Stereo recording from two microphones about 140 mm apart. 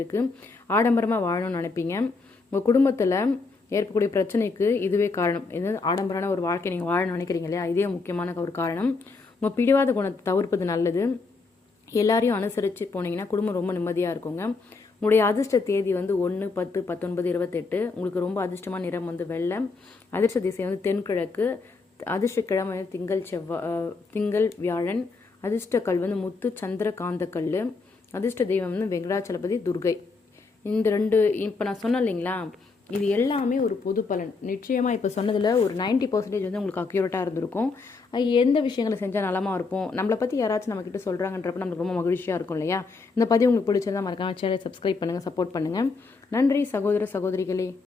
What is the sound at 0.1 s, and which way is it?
A woman's voice, 20° left (ahead or behind).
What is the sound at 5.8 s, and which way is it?
A woman's voice, 30° left (ahead or behind).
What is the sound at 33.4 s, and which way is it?
Speech, 75° left (ahead or behind).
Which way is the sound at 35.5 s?
30° left (ahead or behind).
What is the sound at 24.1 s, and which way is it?
A woman's voice, 15° left (ahead or behind).